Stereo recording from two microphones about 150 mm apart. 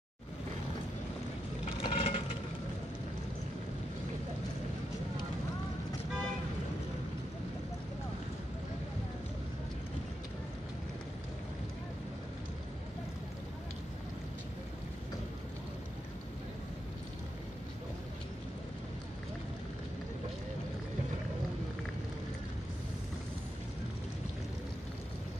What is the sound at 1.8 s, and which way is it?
Mechanisms, 35° left (ahead or behind).